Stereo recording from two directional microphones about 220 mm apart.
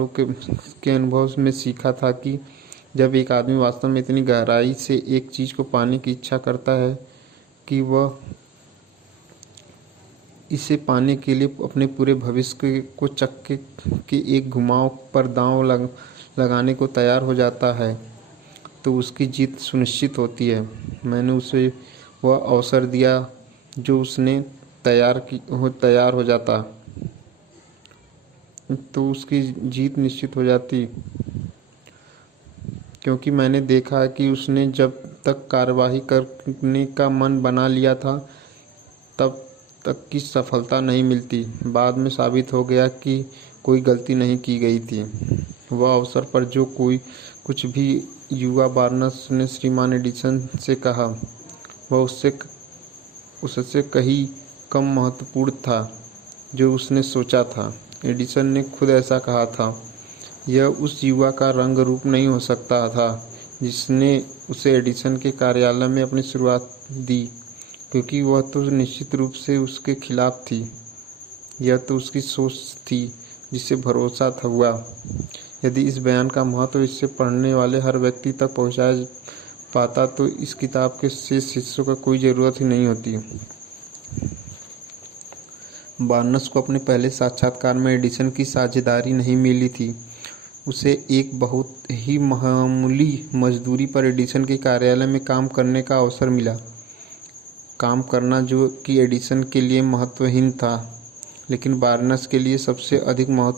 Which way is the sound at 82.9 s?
45° right (ahead or behind).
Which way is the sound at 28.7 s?
45° right (ahead or behind).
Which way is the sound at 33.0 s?
45° right (ahead or behind).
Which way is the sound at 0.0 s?
45° right (ahead or behind).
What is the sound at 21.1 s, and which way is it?
Speech, 45° right (ahead or behind).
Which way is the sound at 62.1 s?
45° right (ahead or behind).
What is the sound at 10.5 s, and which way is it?
Speech, 45° right (ahead or behind).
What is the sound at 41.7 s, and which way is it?
Speech, 50° right (ahead or behind).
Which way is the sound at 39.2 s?
50° right (ahead or behind).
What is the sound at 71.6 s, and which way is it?
Speech, 45° right (ahead or behind).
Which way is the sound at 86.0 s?
45° right (ahead or behind).